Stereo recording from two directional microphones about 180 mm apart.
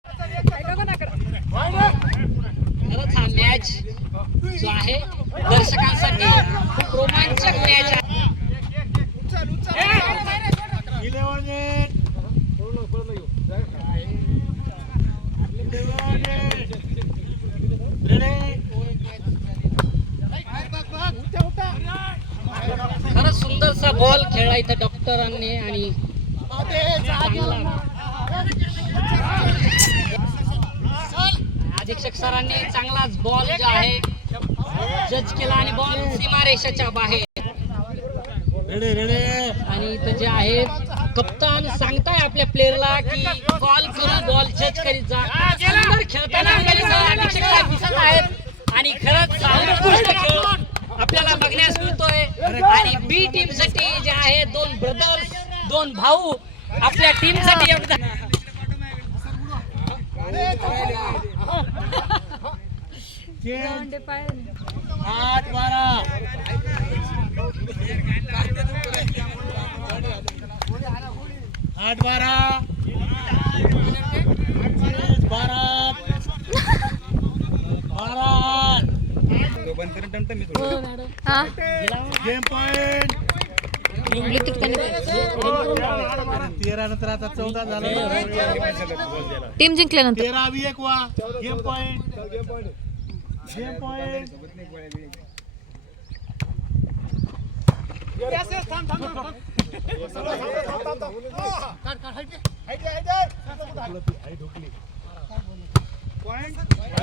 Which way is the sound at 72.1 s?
75° right (ahead or behind).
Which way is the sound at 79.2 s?
50° right (ahead or behind).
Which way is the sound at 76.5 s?
20° right (ahead or behind).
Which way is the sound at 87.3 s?
35° right (ahead or behind).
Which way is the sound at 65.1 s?
30° right (ahead or behind).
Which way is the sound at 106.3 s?
50° right (ahead or behind).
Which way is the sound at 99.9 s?
75° right (ahead or behind).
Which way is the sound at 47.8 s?
50° right (ahead or behind).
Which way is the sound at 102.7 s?
50° right (ahead or behind).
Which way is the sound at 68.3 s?
60° right (ahead or behind).